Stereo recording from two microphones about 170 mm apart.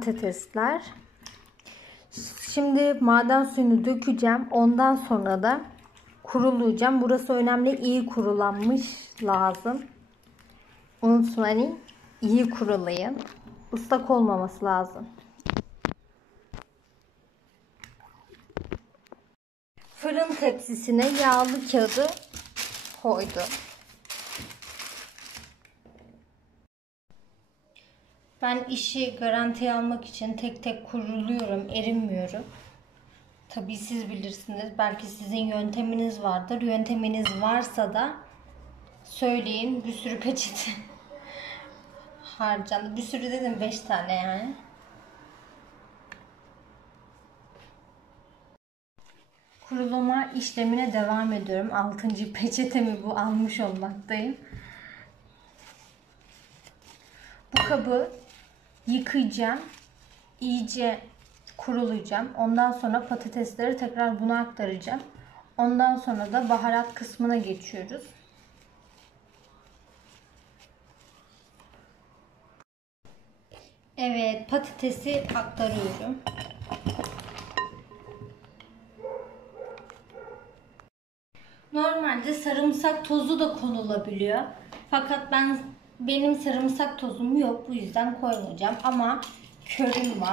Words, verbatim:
patatesler. Şimdi maden suyunu dökeceğim. Ondan sonra da kurulayacağım. Burası önemli. İyi kurulanmış lazım. Unutmayın. İyi kurulayın. Islak olmaması lazım. Fırın tepsisine yağlı kağıdı koydum. Ben işi garantiye almak için tek tek kuruluyorum, erinmiyorum. Tabii siz bilirsiniz. Belki sizin yönteminiz vardır. Yönteminiz varsa da söyleyin. Bir sürü peçete harcandı. Bir sürü dedim, beş tane yani. Kurulama işlemine devam ediyorum. altıncı peçetemi bu almış olmaktayım. Bu kabı yıkayacağım. İyice kurulayacağım. Ondan sonra patatesleri tekrar buna aktaracağım. Ondan sonra da baharat kısmına geçiyoruz. Evet, patatesi aktarıyorum. Normalde sarımsak tozu da konulabiliyor. Fakat ben benim sarımsak tozum yok. Bu yüzden koymayacağım. Ama körüm var.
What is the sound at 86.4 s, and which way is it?
A woman's voice, 35° left (ahead or behind).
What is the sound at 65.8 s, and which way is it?
Speech, 10° left (ahead or behind).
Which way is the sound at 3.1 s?
30° right (ahead or behind).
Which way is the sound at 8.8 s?
30° right (ahead or behind).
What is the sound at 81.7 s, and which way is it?
A woman's voice, 30° left (ahead or behind).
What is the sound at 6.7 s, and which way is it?
A woman's voice, 25° right (ahead or behind).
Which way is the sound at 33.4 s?
40° left (ahead or behind).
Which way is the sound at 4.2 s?
15° right (ahead or behind).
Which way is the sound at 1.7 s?
25° right (ahead or behind).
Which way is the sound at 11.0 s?
15° right (ahead or behind).